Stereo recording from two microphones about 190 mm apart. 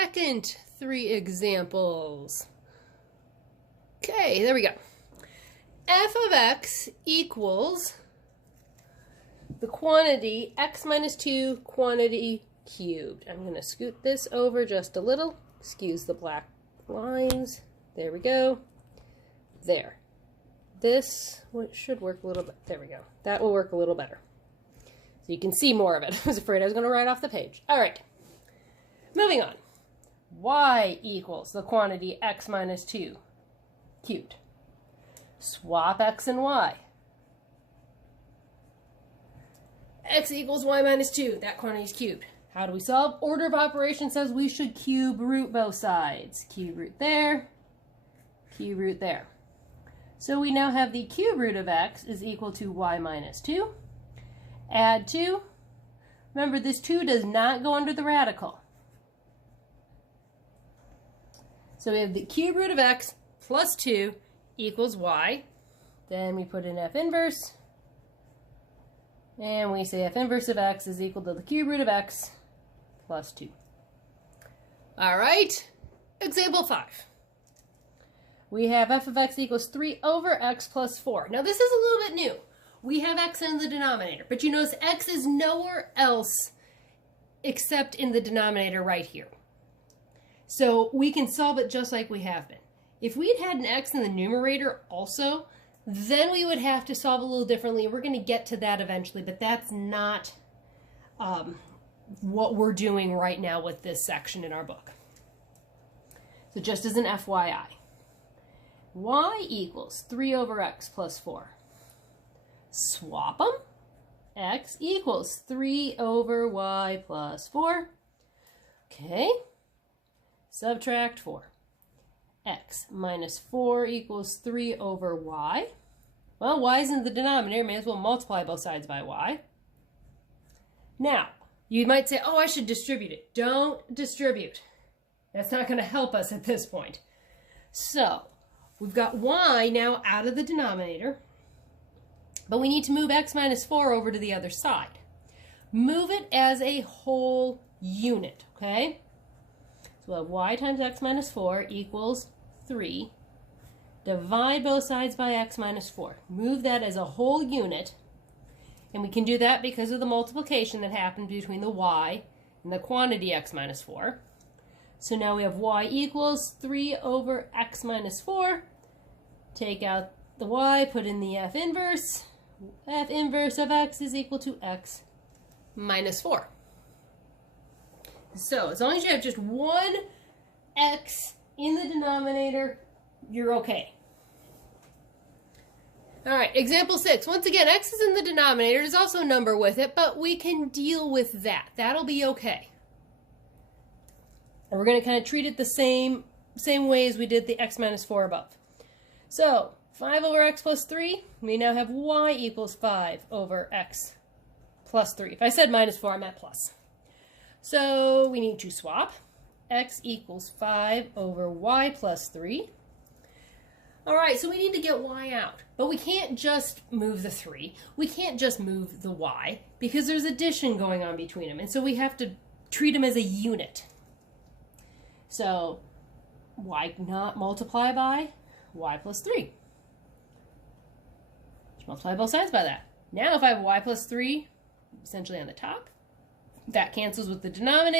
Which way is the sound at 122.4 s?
30° right (ahead or behind).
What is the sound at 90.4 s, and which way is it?
A woman's voice, 40° right (ahead or behind).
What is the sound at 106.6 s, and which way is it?
A woman's voice, 20° right (ahead or behind).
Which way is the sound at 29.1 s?
45° right (ahead or behind).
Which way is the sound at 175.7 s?
50° right (ahead or behind).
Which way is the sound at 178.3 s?
60° right (ahead or behind).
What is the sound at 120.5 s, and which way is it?
Speech, 25° right (ahead or behind).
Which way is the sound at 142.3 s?
40° right (ahead or behind).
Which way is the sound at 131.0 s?
30° right (ahead or behind).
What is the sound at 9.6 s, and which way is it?
A woman's voice, 5° right (ahead or behind).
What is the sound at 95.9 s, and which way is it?
A woman's voice, 45° right (ahead or behind).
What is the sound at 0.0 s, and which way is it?
A woman's voice, 55° right (ahead or behind).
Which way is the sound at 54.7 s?
15° right (ahead or behind).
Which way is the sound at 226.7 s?
35° right (ahead or behind).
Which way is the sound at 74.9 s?
55° right (ahead or behind).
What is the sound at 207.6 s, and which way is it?
Speech, 40° right (ahead or behind).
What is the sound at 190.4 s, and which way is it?
Speech, 50° right (ahead or behind).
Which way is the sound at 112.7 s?
30° right (ahead or behind).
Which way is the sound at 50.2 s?
15° right (ahead or behind).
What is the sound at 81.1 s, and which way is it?
A woman's voice, 50° right (ahead or behind).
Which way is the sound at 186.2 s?
55° right (ahead or behind).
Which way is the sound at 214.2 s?
55° right (ahead or behind).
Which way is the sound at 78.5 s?
20° right (ahead or behind).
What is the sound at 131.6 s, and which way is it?
A woman's voice, 45° right (ahead or behind).